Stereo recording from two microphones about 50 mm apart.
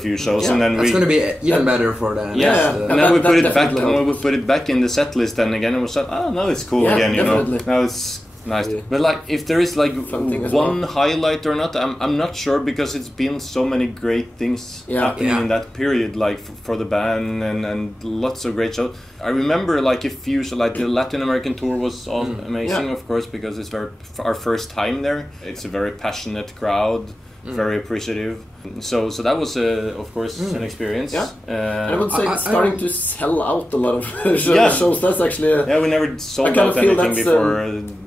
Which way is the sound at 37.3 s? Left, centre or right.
Centre.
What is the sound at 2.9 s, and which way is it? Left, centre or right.
Speech, left.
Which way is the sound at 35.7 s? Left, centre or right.
Centre.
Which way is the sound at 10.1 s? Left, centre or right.
Left.